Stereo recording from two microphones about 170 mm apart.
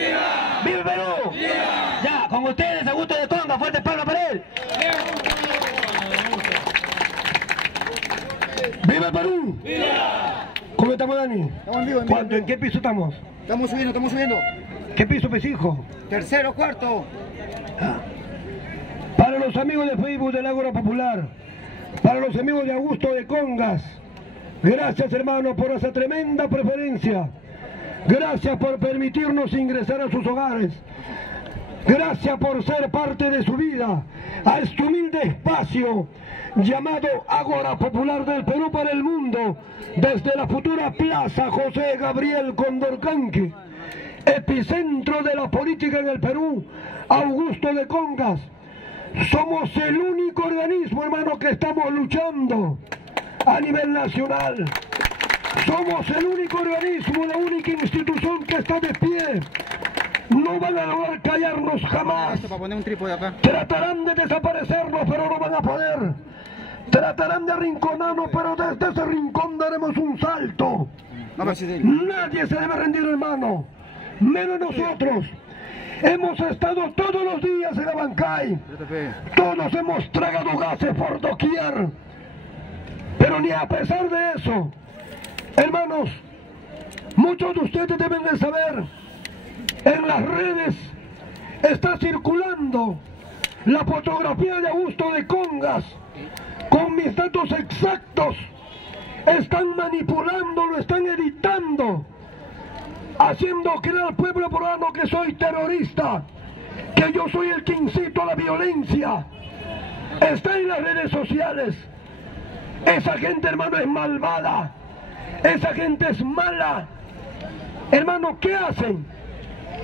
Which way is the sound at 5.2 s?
65° left (ahead or behind).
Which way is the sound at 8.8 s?
30° left (ahead or behind).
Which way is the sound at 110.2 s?
35° left (ahead or behind).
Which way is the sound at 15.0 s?
40° left (ahead or behind).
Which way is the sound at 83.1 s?
40° left (ahead or behind).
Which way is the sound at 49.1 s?
40° left (ahead or behind).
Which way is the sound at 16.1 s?
75° left (ahead or behind).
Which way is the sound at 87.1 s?
35° left (ahead or behind).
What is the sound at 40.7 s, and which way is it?
A man's voice, 50° left (ahead or behind).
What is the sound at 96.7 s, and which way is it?
A man's voice, 40° left (ahead or behind).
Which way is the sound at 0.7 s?
25° left (ahead or behind).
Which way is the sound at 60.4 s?
35° left (ahead or behind).